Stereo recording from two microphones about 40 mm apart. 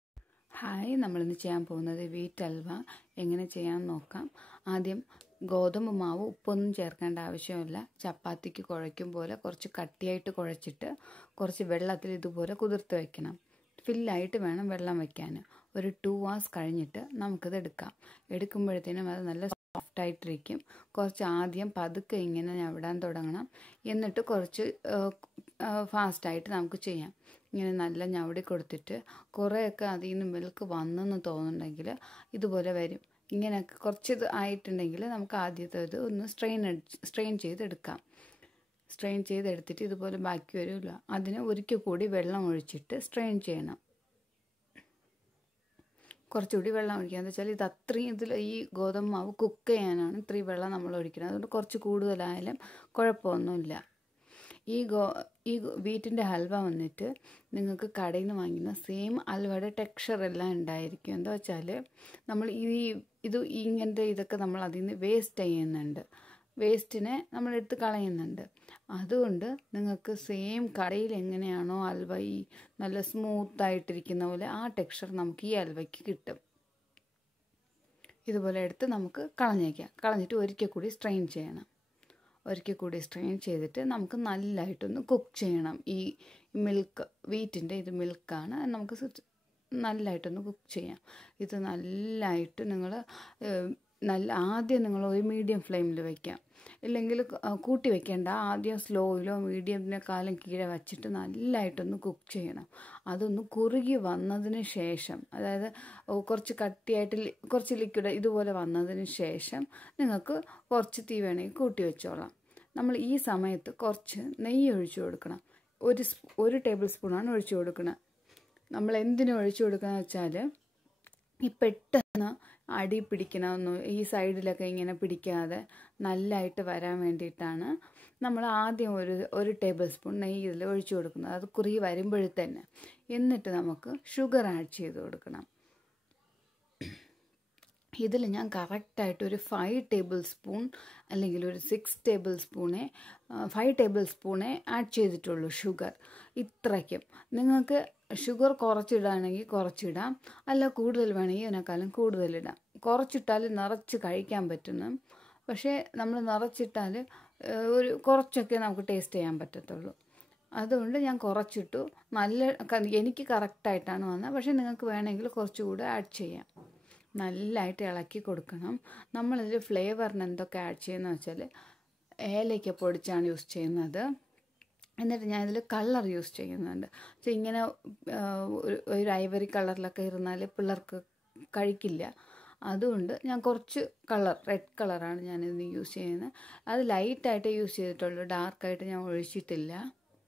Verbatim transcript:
Hi, നമ്മളിന്ന് ചെയ്യാൻ പോകുന്നത് വീറ്റ് ഹൽവ എങ്ങനെ ചെയ്യാൻ നോക്കാം. ആദ്യം ഗോതമ്പ് മാവ് ഉപ്പൊന്നും ചേർക്കേണ്ട ആവശ്യമില്ല. ചപ്പാത്തിക്ക് കുഴയ്ക്കും പോലെ കുറച്ച് കട്ടിയായിട്ട് കുഴച്ചിട്ട് കുറച്ച് വെള്ളത്തിൽ ഇതുപോലെ കുതിർത്ത് വെക്കണം. ഫില്ലായിട്ട് വേണം വെള്ളം വയ്ക്കാൻ. ഒരു ടു അവേഴ്സ് കഴിഞ്ഞിട്ട് നമുക്കിത് എടുക്കാം. എടുക്കുമ്പോഴത്തേനും അത് നല്ല സോഫ്റ്റായിട്ടിരിക്കും. കുറച്ച് ആദ്യം പതുക്കെ ഇങ്ങനെ ഞവിടാൻ തുടങ്ങണം. എന്നിട്ട് കുറച്ച് ഫാസ്റ്റായിട്ട് നമുക്ക് ചെയ്യാം. ഇങ്ങനെ നല്ല ഞവടി കൊടുത്തിട്ട് കുറേയൊക്കെ അതിൽ നിന്ന് മിൽക്ക് വന്നെന്ന് തോന്നുന്നുണ്ടെങ്കിൽ ഇതുപോലെ വരും. ഇങ്ങനെയൊക്കെ കുറച്ച് ഇത് ആയിട്ടുണ്ടെങ്കിൽ നമുക്ക് ആദ്യത്തെ ഇത് ഒന്ന് സ്ട്രെയിൻ സ്ട്രെയിൻ ചെയ്തെടുക്കാം. സ്ട്രെയിൻ ചെയ്തെടുത്തിട്ട് ഇതുപോലെ ബാക്കി വരുമല്ലോ, അതിന് ഒരിക്കൽ കൂടി വെള്ളം ഒഴിച്ചിട്ട് സ്ട്രെയിൻ ചെയ്യണം. കുറച്ചുകൂടി വെള്ളം ഒഴിക്കുക. എന്താ വെച്ചാൽ ഇത് അത്രയും ഇതിൽ ഈ ഗോതമ്പ് മാവ് കുക്ക് ചെയ്യാനാണ് ഇത്രയും വെള്ളം നമ്മൾ ഒഴിക്കുന്നത്. അതുകൊണ്ട് കുറച്ച് കൂടുതലായാലും കുഴപ്പമൊന്നുമില്ല. ഈ ഗോ ഈ വീറ്റിൻ്റെ ഹൽവ വന്നിട്ട് നിങ്ങൾക്ക് കടയിൽ നിന്ന് വാങ്ങുന്ന സെയിം ഹൽവയുടെ ടെക്സ്ചർ എല്ലാം ഉണ്ടായിരിക്കും. എന്താ വെച്ചാൽ നമ്മൾ ഈ ഇത് ഇങ്ങനത്തെ ഇതൊക്കെ നമ്മൾ അതിൽ നിന്ന് വേസ്റ്റ് ചെയ്യുന്നുണ്ട്. വേസ്റ്റിനെ നമ്മളെടുത്ത് കളയുന്നുണ്ട്. അതുകൊണ്ട് നിങ്ങൾക്ക് സെയിം കടയിൽ എങ്ങനെയാണോ ഹൽവ ഈ നല്ല സ്മൂത്തായിട്ടിരിക്കുന്ന പോലെ ആ ടെക്സ്ചർ നമുക്ക് ഈ ഹൽവയ്ക്ക് കിട്ടും. ഇതുപോലെ എടുത്ത് നമുക്ക് കളഞ്ഞേക്കാം. കളഞ്ഞിട്ട് ഒരിക്കൽ കൂടി സ്ട്രെയിൻ ചെയ്യണം. ഒരിക്കൽ കൂടി സ്ട്രെയിൻ ചെയ്തിട്ട് നമുക്ക് നല്ലതായിട്ടൊന്ന് കുക്ക് ചെയ്യണം. ഈ മിൽക്ക് വീറ്റിൻ്റെ ഇത് മിൽക്കാണ്, നമുക്ക് നല്ലതായിട്ടൊന്ന് കുക്ക് ചെയ്യാം. ഇത് നല്ലതായിട്ട് നിങ്ങൾ നല്ല ആദ്യം നിങ്ങൾ ഒരു മീഡിയം ഫ്ലെയിമിൽ വയ്ക്കാം. ഇല്ലെങ്കിൽ കൂട്ടി വെക്കേണ്ട. ആദ്യം സ്ലോയിലോ മീഡിയത്തിനേക്കാളും കീഴെ വച്ചിട്ട് നല്ലതായിട്ടൊന്ന് കുക്ക് ചെയ്യണം. അതൊന്ന് കുറുകി വന്നതിന് ശേഷം, അതായത് കുറച്ച് കട്ടിയായിട്ട് കുറച്ച് ലിക്വിഡ് ഇതുപോലെ വന്നതിന് ശേഷം നിങ്ങൾക്ക് കുറച്ച് തീ വേണമെങ്കിൽ കൂട്ടി വെച്ചോളാം. നമ്മൾ ഈ സമയത്ത് കുറച്ച് നെയ്യ് ഒഴിച്ചു കൊടുക്കണം. ഒരു ഒരു ടേബിൾ സ്പൂണാണ് ഒഴിച്ചു കൊടുക്കണം. നമ്മൾ എന്തിനു ഒഴിച്ചു കൊടുക്കുകയെന്ന് വെച്ചാൽ ഈ പെട്ടെന്ന് അടി പിടിക്കണമെന്ന് ഈ സൈഡിലൊക്കെ ഇങ്ങനെ പിടിക്കാതെ നല്ലതായിട്ട് വരാൻ വേണ്ടിയിട്ടാണ് നമ്മൾ ആദ്യം ഒരു ഒരു ടേബിൾ സ്പൂൺ നെയ്യ് ഇതിൽ ഒഴിച്ചു കൊടുക്കുന്നത്. അത് കുറുകി വരുമ്പോഴത്തന്നെ. എന്നിട്ട് നമുക്ക് ഷുഗർ ആഡ് ചെയ്ത് കൊടുക്കണം. ഇതിൽ ഞാൻ കറക്റ്റായിട്ട് ഒരു ഫൈവ് ടേബിൾ സ്പൂൺ അല്ലെങ്കിൽ ഒരു six table സ്പൂണേ five table സ്പൂണേ add ചെയ്തിട്ടുള്ളൂ ഷുഗർ. ഇത്രയ്ക്കും. നിങ്ങൾക്ക് ഷുഗർ കുറച്ചിടാണെങ്കിൽ കുറച്ചിടാം, അല്ല കൂടുതൽ വേണമെങ്കിൽ അതിനേക്കാളും കൂടുതലിടാം. കുറച്ചിട്ടാൽ നിറച്ച് കഴിക്കാൻ പറ്റുന്നു. പക്ഷേ നമ്മൾ നിറച്ചിട്ടാൽ ഒരു കുറച്ചൊക്കെ നമുക്ക് ടേസ്റ്റ് ചെയ്യാൻ പറ്റത്തുള്ളൂ. അതുകൊണ്ട് ഞാൻ കുറച്ചിട്ടു. നല്ല എനിക്ക് കറക്റ്റായിട്ടാണ് വന്നത്. പക്ഷേ നിങ്ങൾക്ക് വേണമെങ്കിൽ കുറച്ചുകൂടെ ആഡ് ചെയ്യാം. നല്ലതായിട്ട് ഇളക്കി കൊടുക്കണം. നമ്മളിതിൽ ഫ്ലേവറിന് എന്തൊക്കെ ആഡ് ചെയ്യുന്നത് വെച്ചാൽ ഏലയ്ക്ക പൊടിച്ചാണ് യൂസ് ചെയ്യുന്നത്. എന്നിട്ട് ഞാനിതിൽ കളർ യൂസ് ചെയ്യുന്നുണ്ട്. പക്ഷേ ഇങ്ങനെ ഒരു ഐവറി കളറിലൊക്കെ ഇരുന്നാൽ പിള്ളേർക്ക് കഴിക്കില്ല. അതുകൊണ്ട് ഞാൻ കുറച്ച് കളർ റെഡ് കളറാണ് ഞാനിതിന് യൂസ് ചെയ്യുന്നത്. അത് ലൈറ്റായിട്ട് യൂസ് ചെയ്തിട്ടുള്ളൂ, ഡാർക്കായിട്ട് ഞാൻ ഒഴിച്ചിട്ടില്ല.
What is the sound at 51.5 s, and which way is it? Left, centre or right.
Speech, left.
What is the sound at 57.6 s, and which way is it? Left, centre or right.
Speech, left.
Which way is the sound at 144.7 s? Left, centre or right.
Centre.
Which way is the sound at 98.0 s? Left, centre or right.
Left.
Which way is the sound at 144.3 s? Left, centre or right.
Left.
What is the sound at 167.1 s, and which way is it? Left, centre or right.
A woman's voice, left.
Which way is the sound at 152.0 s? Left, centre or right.
Left.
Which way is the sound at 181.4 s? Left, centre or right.
Left.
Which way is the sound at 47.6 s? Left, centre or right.
Left.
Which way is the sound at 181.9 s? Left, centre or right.
Left.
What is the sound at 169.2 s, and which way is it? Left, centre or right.
A woman's voice, left.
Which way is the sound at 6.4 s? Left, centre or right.
Left.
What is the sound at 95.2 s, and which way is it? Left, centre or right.
Speech, left.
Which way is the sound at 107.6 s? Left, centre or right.
Left.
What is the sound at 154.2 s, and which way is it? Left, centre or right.
Speech, left.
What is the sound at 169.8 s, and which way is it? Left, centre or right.
A woman's voice, left.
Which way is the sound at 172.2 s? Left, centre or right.
Centre.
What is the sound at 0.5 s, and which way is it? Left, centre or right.
A woman's voice, left.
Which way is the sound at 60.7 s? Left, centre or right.
Left.